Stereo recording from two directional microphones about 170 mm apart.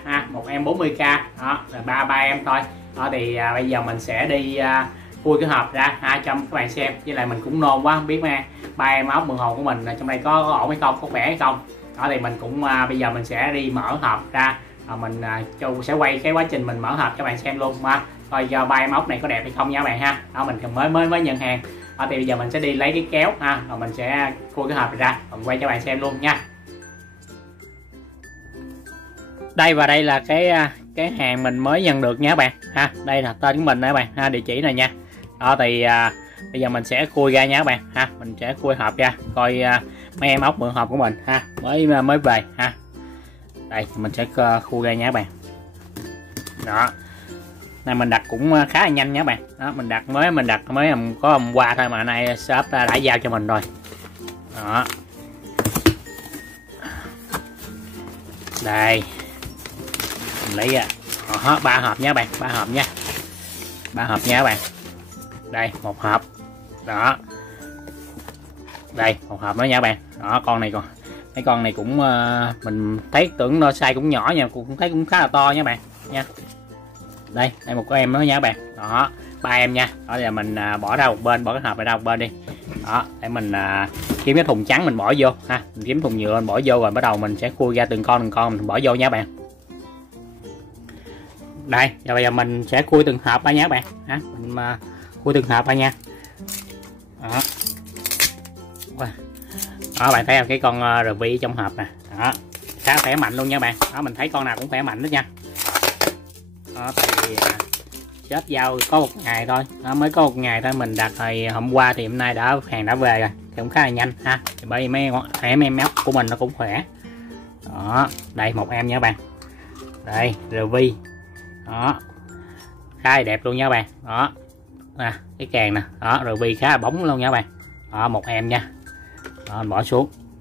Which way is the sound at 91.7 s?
Centre (ahead or behind).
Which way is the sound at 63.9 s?
10° left (ahead or behind).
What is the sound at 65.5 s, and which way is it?
Speech, centre (ahead or behind).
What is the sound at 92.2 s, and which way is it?
Speech, 15° left (ahead or behind).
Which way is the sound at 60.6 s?
5° left (ahead or behind).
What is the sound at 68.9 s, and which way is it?
Speech, 5° left (ahead or behind).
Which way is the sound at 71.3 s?
20° left (ahead or behind).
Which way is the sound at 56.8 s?
5° left (ahead or behind).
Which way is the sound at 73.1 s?
5° left (ahead or behind).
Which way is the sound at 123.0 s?
Centre (ahead or behind).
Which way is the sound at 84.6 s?
Centre (ahead or behind).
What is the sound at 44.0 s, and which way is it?
Speech, 15° left (ahead or behind).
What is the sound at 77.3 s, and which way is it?
Speech, 20° left (ahead or behind).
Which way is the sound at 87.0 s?
5° left (ahead or behind).